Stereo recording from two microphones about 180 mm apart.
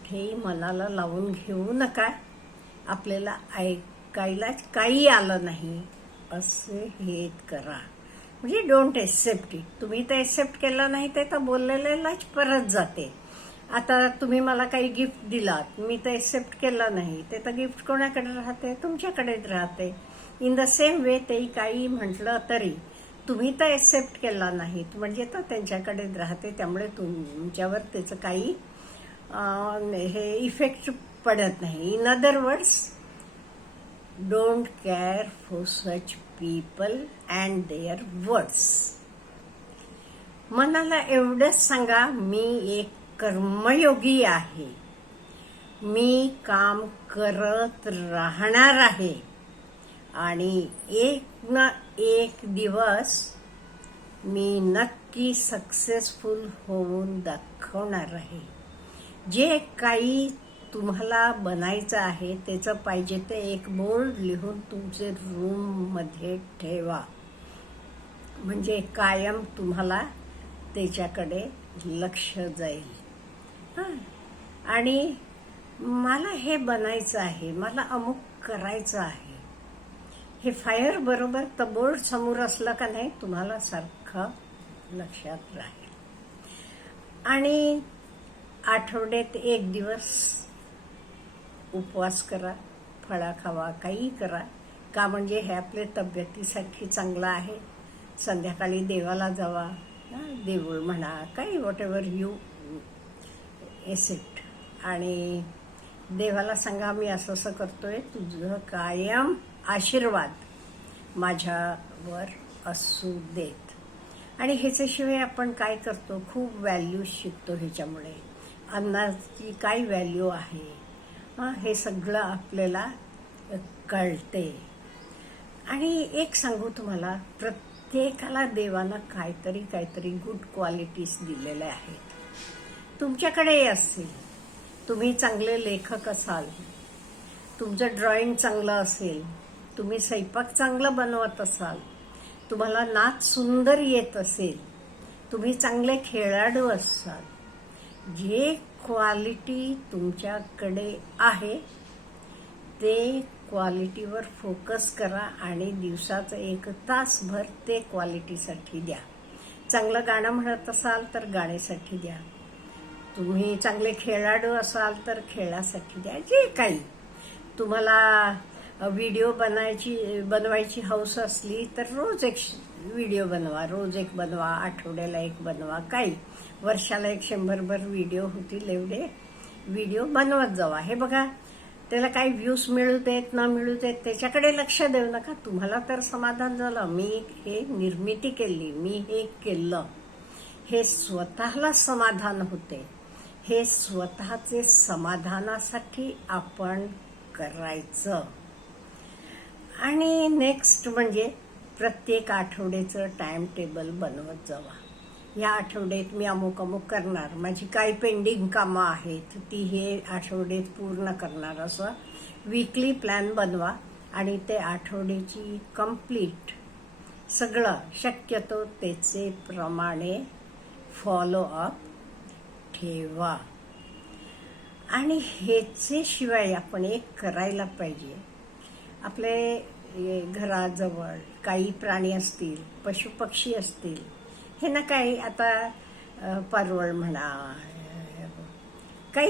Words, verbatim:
हे मनाला लावून घेऊ नका, आपल्याला ऐकायला काही आलं नाही असे हे करा, म्हणजे डोंट एक्सेप्ट इट. तुम्ही तर एक्सेप्ट केलं नाही ते तर बोललेल्याच परत जाते. आता तुम्ही मला काही गिफ्ट दिलात, मी तर एक्सेप्ट केलं नाही, ते तर गिफ्ट कोणाकडे राहते? तुमच्याकडेच राहते. इन द सेम वे ते काही म्हटलं तरी तुम्ही तर एक्सेप्ट केला नाहीत म्हणजे तर त्यांच्याकडेच राहते. त्यामुळे तुमच्यावर त्याचं काही हे इफेक्ट पडत नाही. In other words, don't care for such people and there words. मनाला एवढंच सांगा, मी एक कर्मयोगी आहे, मी काम करत राहणार आहे आणि एक ना एक दिवस मी नक्की सक्सेसफुल होऊन दाखवणार आहे. जे काही तुम्हाला बनायचं आहे त्याचं पाहिजे ते एक बोर्ड लिहून तुमचे रूममध्ये ठेवा, म्हणजे कायम तुम्हाला त्याच्याकडे लक्ष जाईल. हां, आणि मला हे बनायचं आहे, मला अमुक करायचं आहे, हे फायर बरोबर तर बोर्ड समोर असलं का नाही तुम्हाला सारखं लक्षात राहील. आणि आठवड्यात एक दिवस उपवास करा, फळा खावा, काही करा, का म्हणजे हे आपल्या तब्येतीसाठी चांगलं आहे. संध्याकाळी देवाला जावा, देऊळ म्हणा, काही वॉट एव्हर यू एक्सेप्ट, आणि देवाला सांगा मी असं असं करतोय, तुझं कायम आशीर्वाद माझ्यावर असू देत. आणि ह्याच्याशिवाय आपण काय करतो, खूप व्हॅल्यू शिकतो ह्याच्यामुळे. अन्नाची काय व्हॅल्यू आहे हे सगळं आपल्याला कळते. आणि एक सांगू तुम्हाला, प्रत्येकाला देवानं काहीतरी काहीतरी गुड क्वालिटीज दिलेल्या आहेत. तुमच्याकडेही असतील. तुम्ही चांगले लेखक असाल, तुमचं ड्रॉइंग चांगलं असेल, तुम्ही स्वयंपाक चांगलं बनवत असाल, तुम्हाला नाच सुंदर येत असेल, तुम्ही चांगले खेळाडू असाल, जे क्वालिटी तुमच्याकडे आहे ते क्वालिटीवर फोकस करा आणि दिवसाचं एक तासभर ते क्वालिटीसाठी द्या. चांगलं गाणं म्हणत असाल तर गाण्यासाठी द्या, तुम्ही चांगले खेळाडू असाल तर खेळासाठी द्या. जे काही तुम्हाला व्हिडिओ बनायची बनवायची हौस असली तर रोज एक व्हिडिओ बनवा, रोज एक बनवा, आठवड्याला एक बनवा, काही वर्षाला एक शंभरभर व्हिडिओ होतील एवढे व्हिडिओ बनवत जावा. हे बघा, त्याला काही व्ह्यूज मिळू देत न मिळू देत त्याच्याकडे लक्ष देऊ नका. तुम्हाला तर समाधान झालं, मी हे निर्मिती केली, मी हे केलं, हे स्वतःला समाधान होते. हे स्वतःचे समाधानासाठी आपण करायचं. आणि नेक्स्ट म्हणजे प्रत्येक आठवड्याचं टाइम टेबल बनवत जावा. या आठवड्यात मी अमुक अमुक करणार, माझी काही पेंडिंग कामं आहेत ती हे आठवड्यात पूर्ण करणार, असं वीकली प्लॅन बनवा. आणि ते आठवड्याची कंप्लीट सगळं शक्यतो त्याचे प्रमाणे फॉलो अप ठेवा. आणि ह्याचे शिवाय आपण एक करायला पाहिजे, आपले घराजवळ काही प्राणी असतील, पशुपक्षी असतील, हे ना काही आता परवळ म्हणा,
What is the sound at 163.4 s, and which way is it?
A woman's voice, 10° right (ahead or behind).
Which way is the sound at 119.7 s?
10° right (ahead or behind).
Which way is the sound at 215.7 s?
10° right (ahead or behind).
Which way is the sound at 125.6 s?
10° right (ahead or behind).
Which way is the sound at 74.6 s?
10° right (ahead or behind).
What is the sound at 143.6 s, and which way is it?
A woman's voice, 10° right (ahead or behind).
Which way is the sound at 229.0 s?
10° right (ahead or behind).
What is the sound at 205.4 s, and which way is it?
A woman's voice, 10° right (ahead or behind).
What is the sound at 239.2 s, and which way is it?
A woman's voice, 10° right (ahead or behind).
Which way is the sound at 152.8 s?
10° right (ahead or behind).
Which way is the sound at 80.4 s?
10° right (ahead or behind).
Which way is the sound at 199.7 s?
10° right (ahead or behind).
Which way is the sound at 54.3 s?
10° right (ahead or behind).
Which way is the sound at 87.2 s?
10° right (ahead or behind).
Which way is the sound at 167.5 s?
10° right (ahead or behind).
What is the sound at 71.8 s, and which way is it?
A woman's voice, 10° right (ahead or behind).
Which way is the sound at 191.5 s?
10° right (ahead or behind).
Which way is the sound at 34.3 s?
10° right (ahead or behind).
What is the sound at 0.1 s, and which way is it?
A woman's voice, 10° right (ahead or behind).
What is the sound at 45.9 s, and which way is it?
Speech, 10° right (ahead or behind).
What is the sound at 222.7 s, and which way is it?
A woman's voice, 10° right (ahead or behind).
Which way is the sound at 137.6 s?
10° right (ahead or behind).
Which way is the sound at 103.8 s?
10° right (ahead or behind).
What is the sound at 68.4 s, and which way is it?
A woman's voice, 10° right (ahead or behind).